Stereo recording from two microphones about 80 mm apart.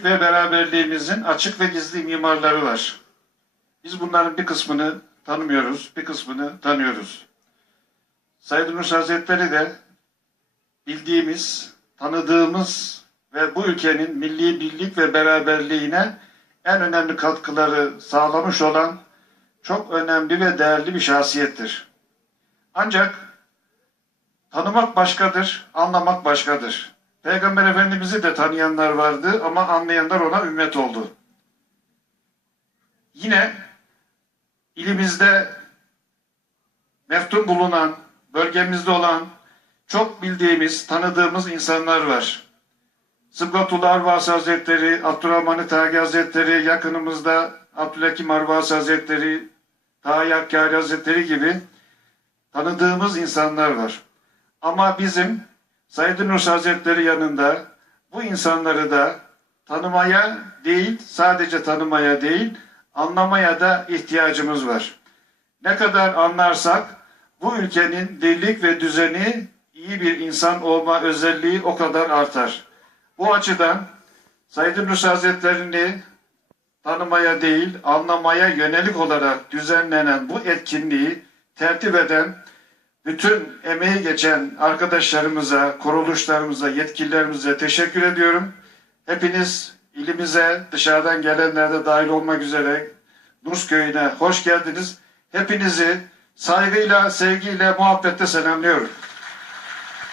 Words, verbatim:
ve beraberliğimizin açık ve gizli mimarları var. Biz bunların bir kısmını tanımıyoruz, bir kısmını tanıyoruz. Said Nursi Hazretleri de bildiğimiz, tanıdığımız ve bu ülkenin milli birlik ve beraberliğine en önemli katkıları sağlamış olan çok önemli ve değerli bir şahsiyettir. Ancak tanımak başkadır, anlamak başkadır. Peygamber Efendimiz'i de tanıyanlar vardı ama anlayanlar ona ümmet oldu. Yine ilimizde meftun bulunan, bölgemizde olan çok bildiğimiz, tanıdığımız insanlar var. Sıbgatullah Arvasi Hazretleri, Abdurrahman-ı Tagi Hazretleri, yakınımızda Abdülhakim Arvasi Hazretleri, Tahi Hakkari Hazretleri gibi tanıdığımız insanlar var. Ama bizim Said Nursi Hazretleri yanında bu insanları da tanımaya değil, sadece tanımaya değil, anlamaya da ihtiyacımız var. Ne kadar anlarsak bu ülkenin dirlik ve düzeni, iyi bir insan olma özelliği o kadar artar. Bu açıdan Said Nursi Hazretleri'ni tanımaya değil, anlamaya yönelik olarak düzenlenen bu etkinliği tertip eden, bütün emeği geçen arkadaşlarımıza, kuruluşlarımıza, yetkililerimize teşekkür ediyorum. Hepiniz ilimize, dışarıdan gelenler de dahil olmak üzere Nurs Köyü'ne hoş geldiniz. Hepinizi saygıyla, sevgiyle, muhabbetle selamlıyorum.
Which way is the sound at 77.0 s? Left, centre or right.
Left.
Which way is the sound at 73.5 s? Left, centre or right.
Left.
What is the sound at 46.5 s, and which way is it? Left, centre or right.
A man's voice, left.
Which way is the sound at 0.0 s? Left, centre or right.
Left.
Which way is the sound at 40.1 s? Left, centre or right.
Left.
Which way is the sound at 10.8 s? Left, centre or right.
Left.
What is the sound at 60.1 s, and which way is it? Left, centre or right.
A man's voice, left.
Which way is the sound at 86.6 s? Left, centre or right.
Left.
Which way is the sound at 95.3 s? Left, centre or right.
Left.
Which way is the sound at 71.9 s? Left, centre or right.
Left.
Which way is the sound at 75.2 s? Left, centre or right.
Left.